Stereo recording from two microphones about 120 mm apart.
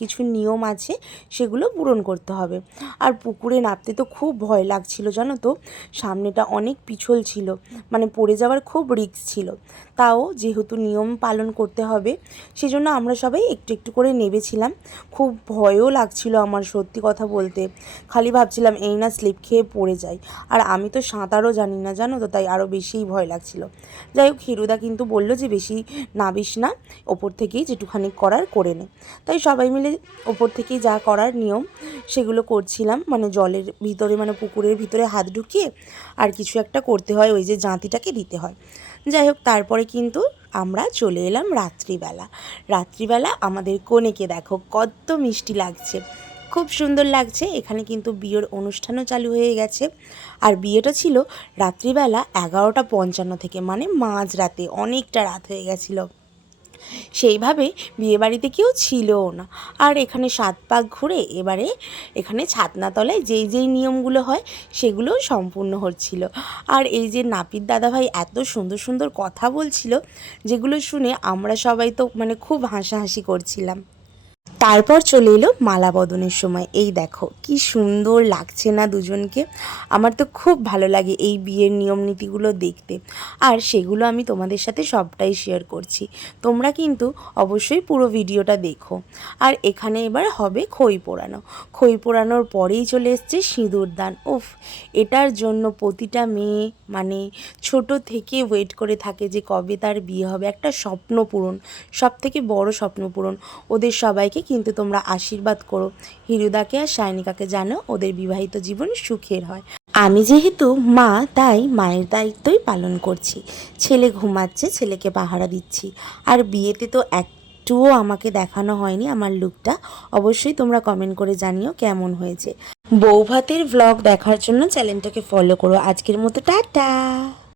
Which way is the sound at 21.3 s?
20° right (ahead or behind).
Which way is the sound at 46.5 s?
5° right (ahead or behind).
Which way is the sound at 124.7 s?
55° right (ahead or behind).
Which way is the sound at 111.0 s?
35° right (ahead or behind).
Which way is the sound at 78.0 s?
25° right (ahead or behind).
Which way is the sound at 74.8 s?
25° right (ahead or behind).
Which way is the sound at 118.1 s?
35° right (ahead or behind).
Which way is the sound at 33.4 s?
25° right (ahead or behind).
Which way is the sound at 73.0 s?
25° right (ahead or behind).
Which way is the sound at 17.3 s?
20° right (ahead or behind).